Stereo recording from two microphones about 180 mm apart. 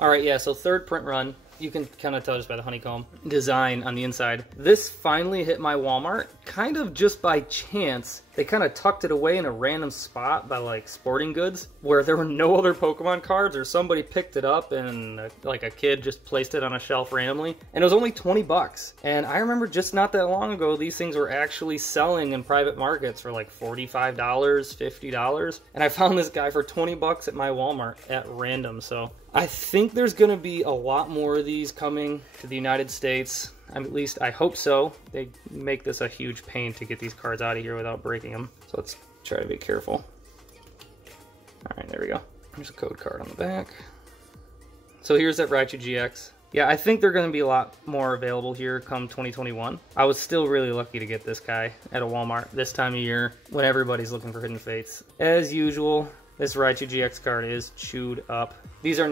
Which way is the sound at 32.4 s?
5° right (ahead or behind).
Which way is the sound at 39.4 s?
30° right (ahead or behind).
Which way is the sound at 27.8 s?
35° right (ahead or behind).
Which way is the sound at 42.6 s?
5° right (ahead or behind).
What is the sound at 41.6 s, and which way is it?
Speech, 20° right (ahead or behind).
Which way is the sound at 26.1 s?
15° right (ahead or behind).